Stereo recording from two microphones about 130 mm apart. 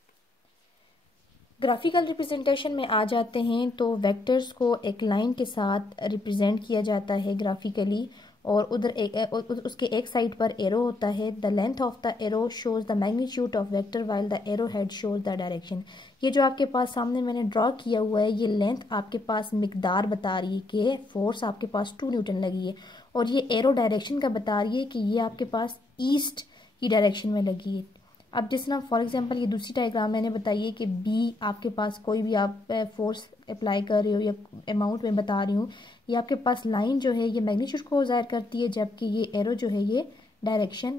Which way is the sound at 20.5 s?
40° left (ahead or behind).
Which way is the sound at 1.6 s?
40° left (ahead or behind).